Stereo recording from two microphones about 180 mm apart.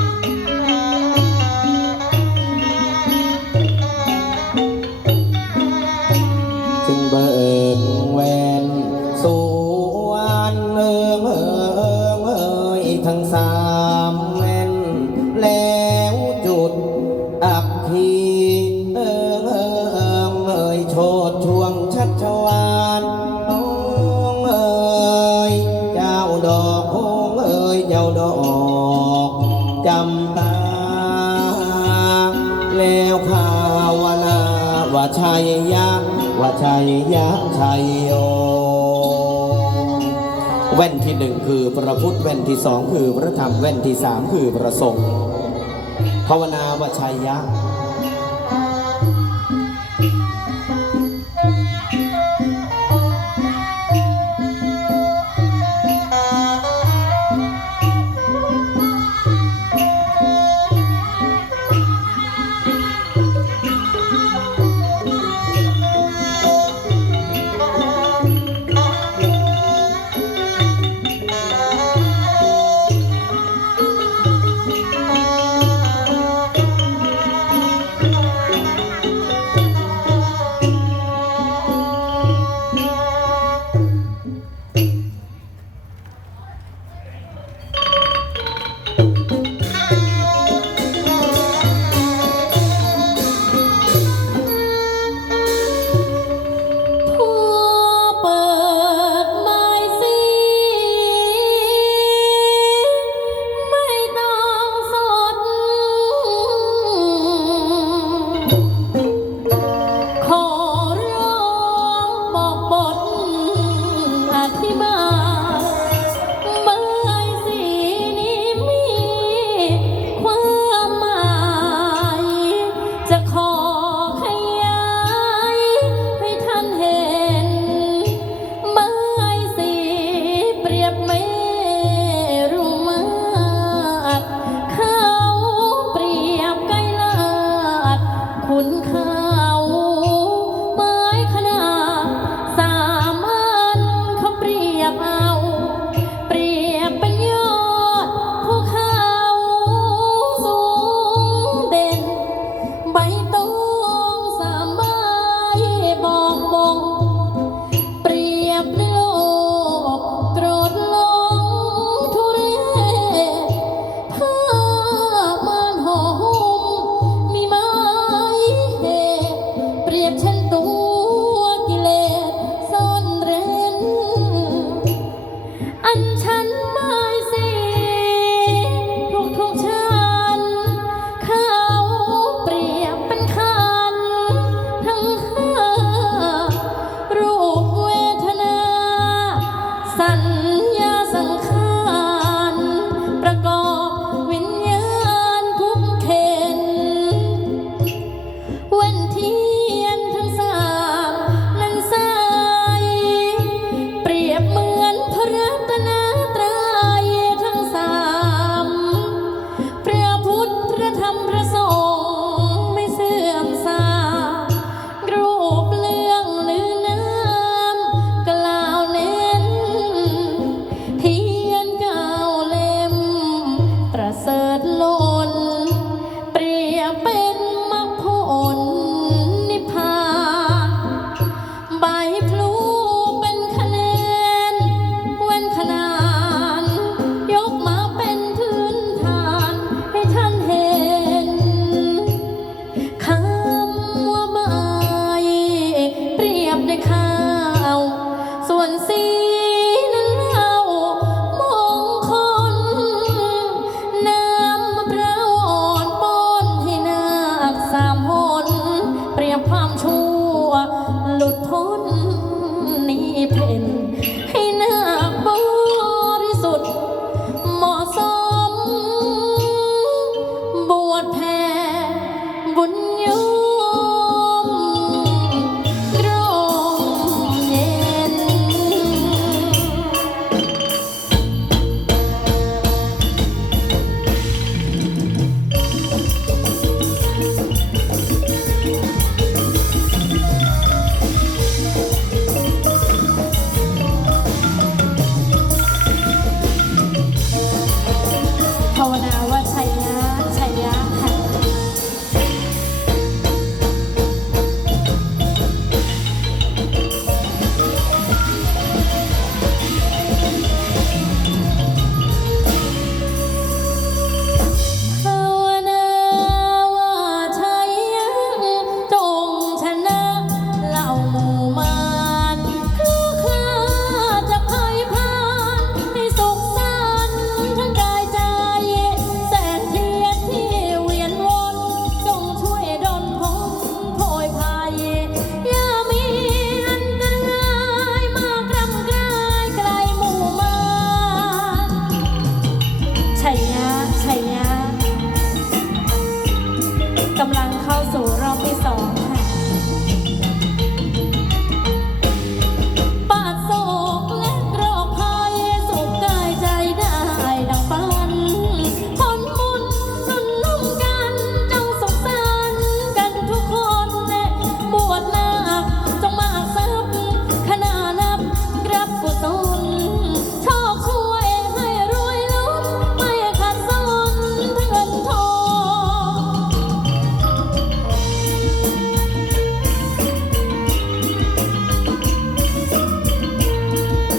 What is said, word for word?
จึงเบิกแวนสุวรรณเอิงเอิงเอ่ยทั้งสามแม่นแล้วจุดอับขีเอิงเอิงเอ่ยโชดช่วงชัชวานองเอ่ยเจ้าดอกองเอ่ยเจ้าดอกจำตาแล้วภาวนาว่าชัยยะว่าชัยยะชัยโยแว่นที่หนึ่งคือพระพุทธแว่นที่สองคือพระธรรมแว่นที่สามคือพระสงฆ์ภาวนาว่าชัยยะ วันเทียนทั้งสามนั้นใสเปรียบเหมือนพระรัตนตรัยทั้งสามพระพุทธพระธรรมพระสงฆ์ไม่เสื่อมทรามรูปเรื่องหรือน้ำกล่าวเน้นเทียนเก้าเล่มประเสริฐล้นเปรียบเป็นมรรคผลนิพพานใบพลูเป็นคะแนนเว้นขนานยกมาเป็นพื้นฐานให้ท่านเห็นคำว่าใบเปรียบด้วยข้าวส่วนสีนั้นเล่ามงคลน้ำมะพร้าวอ่อนป้อนให้นาคสามหนเปรียบความชั่วหลุดพ้นนี้เพ่นให้นาคบริสุทธิ์เหมาะสมบวชแผ่บุญโยมร่มเย็นภาวนาว่าชัยยะชัยยะค่ะภาวนาว่าชัยยะจงชนะเหล่าหมู่มารคลุกคล้าจะภัยพานให้สุขสันต์ทั้งกายใจแสงเทียนที่เวียนวนจงช่วยดลพ้นโผยภัยอย่ามีอันตรายมากรำกรายไกลหมู่มารชัยยะชัยยะกำลังเข้าสู่รอบที่สองค่ะปราศโศกและโรคภัยสุขกายใจได้ดังฝันผลบุญหนุนนำกันจงสุขสันต์กันทุกคนและบวชนาคจงมาทรัพย์ขณะนับกรับกุศลโชคช่วยให้รวยล้นไม่ขาดสนทั้งเงินทอง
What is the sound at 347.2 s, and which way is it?
Music, centre (ahead or behind).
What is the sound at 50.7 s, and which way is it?
Music, 65° right (ahead or behind).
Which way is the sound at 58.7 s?
65° right (ahead or behind).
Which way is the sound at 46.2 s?
30° left (ahead or behind).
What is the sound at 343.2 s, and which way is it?
Music, centre (ahead or behind).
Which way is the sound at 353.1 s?
Centre (ahead or behind).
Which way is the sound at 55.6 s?
65° right (ahead or behind).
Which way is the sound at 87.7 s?
65° right (ahead or behind).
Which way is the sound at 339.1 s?
Centre (ahead or behind).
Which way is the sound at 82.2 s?
65° right (ahead or behind).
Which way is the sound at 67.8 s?
65° right (ahead or behind).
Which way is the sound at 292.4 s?
45° right (ahead or behind).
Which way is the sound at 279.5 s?
45° right (ahead or behind).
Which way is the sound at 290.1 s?
45° right (ahead or behind).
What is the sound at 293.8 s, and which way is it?
Music, 45° right (ahead or behind).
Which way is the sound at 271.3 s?
Centre (ahead or behind).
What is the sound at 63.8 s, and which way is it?
Music, 65° right (ahead or behind).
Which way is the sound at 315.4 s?
Centre (ahead or behind).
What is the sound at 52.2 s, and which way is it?
Music, 70° right (ahead or behind).